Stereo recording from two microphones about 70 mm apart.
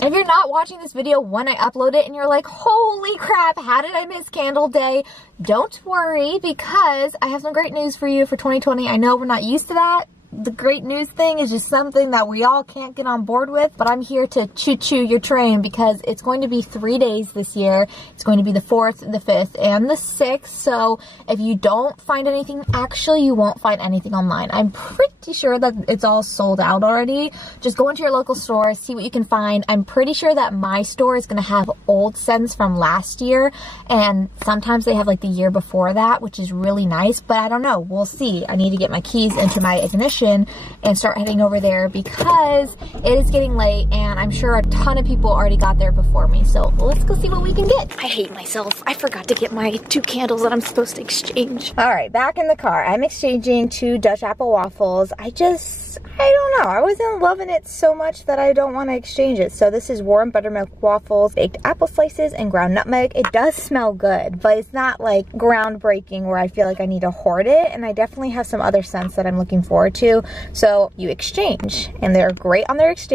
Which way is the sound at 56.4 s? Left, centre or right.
Centre.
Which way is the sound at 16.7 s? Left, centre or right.
Left.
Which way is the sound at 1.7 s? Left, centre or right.
Centre.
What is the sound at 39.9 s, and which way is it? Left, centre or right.
Speech, left.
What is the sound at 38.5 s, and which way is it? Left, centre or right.
A woman's voice, right.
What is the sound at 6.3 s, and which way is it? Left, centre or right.
Speech, left.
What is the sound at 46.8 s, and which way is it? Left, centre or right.
Speech, centre.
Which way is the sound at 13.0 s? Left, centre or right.
Left.